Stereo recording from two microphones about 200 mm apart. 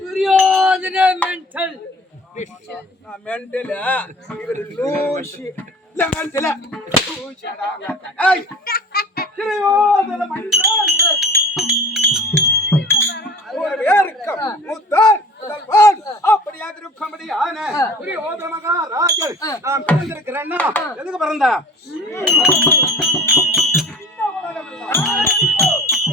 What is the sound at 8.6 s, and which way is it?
Music, 50° left (ahead or behind).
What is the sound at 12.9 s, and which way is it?
Music, 15° left (ahead or behind).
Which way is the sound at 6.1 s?
10° left (ahead or behind).